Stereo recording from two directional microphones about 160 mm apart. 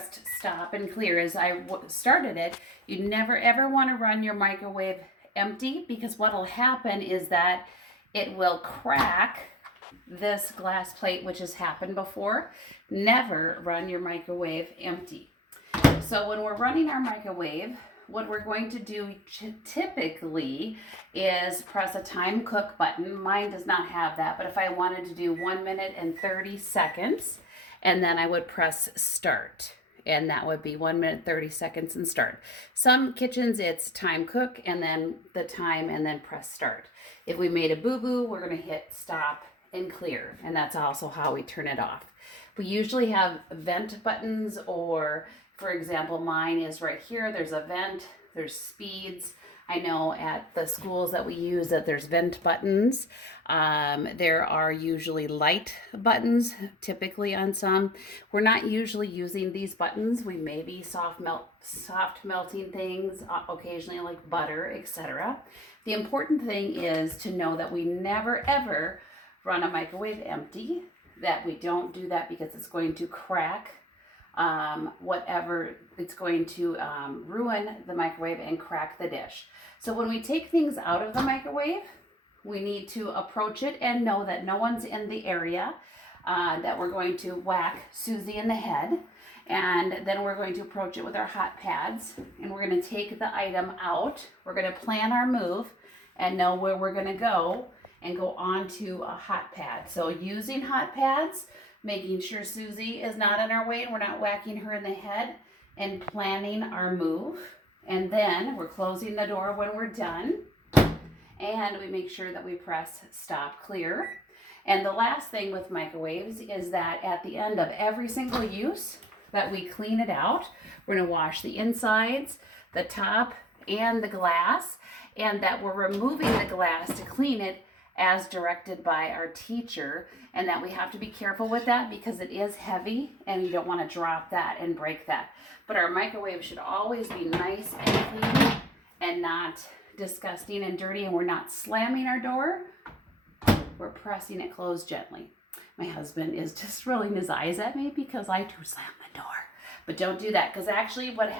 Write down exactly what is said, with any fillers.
stop and clear as I started it. You never ever want to run your microwave empty, because what will happen is that it will crack this glass plate, which has happened before. Never run your microwave empty. So when we're running our microwave, what we're going to do typically is press a time cook button. Mine does not have that, but if I wanted to do one minute and thirty seconds, and then I would press start, and that would be one minute, thirty seconds and start. Some kitchens, it's time cook and then the time and then press start. If we made a boo-boo, we're gonna hit stop and clear, and that's also how we turn it off. We usually have vent buttons, or for example, mine is right here. There's a vent, there's speeds. I know at the schools that we use that there's vent buttons. Um, there are usually light buttons, typically on some. We're not usually using these buttons. We may be soft melt, soft melting things, occasionally like butter, et cetera. The important thing is to know that we never ever run a microwave empty, that we don't do that because it's going to crack um, whatever, it's going to um, ruin the microwave and crack the dish. So when we take things out of the microwave, we need to approach it and know that no one's in the area, uh, that we're going to whack Susie in the head. And then we're going to approach it with our hot pads, and we're going to take the item out. We're going to plan our move and know where we're going to go and go onto a hot pad. So using hot pads, making sure Susie is not in our way and we're not whacking her in the head, and planning our move. And then we're closing the door when we're done, and we make sure that we press stop clear. And the last thing with microwaves is that at the end of every single use that we clean it out. We're going to wash the insides, the top, and the glass, and that we're removing the glass to clean it as directed by our teacher, and that we have to be careful with that because it is heavy and you don't want to drop that and break that. But our microwave should always be nice and clean and not disgusting and dirty, and we're not slamming our door, we're pressing it closed gently. My husband is just rolling his eyes at me because I do slam the door. But don't do that, because actually what happens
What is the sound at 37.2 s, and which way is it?
Speech, 40° left (ahead or behind).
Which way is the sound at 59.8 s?
55° left (ahead or behind).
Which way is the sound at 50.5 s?
45° left (ahead or behind).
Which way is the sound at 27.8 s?
90° left.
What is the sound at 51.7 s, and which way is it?
Speech, 85° left.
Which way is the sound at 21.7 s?
15° left (ahead or behind).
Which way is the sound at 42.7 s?
40° left (ahead or behind).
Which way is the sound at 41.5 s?
70° left (ahead or behind).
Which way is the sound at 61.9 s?
35° left (ahead or behind).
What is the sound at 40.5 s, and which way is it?
A woman's voice, 45° left (ahead or behind).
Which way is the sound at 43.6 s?
30° left (ahead or behind).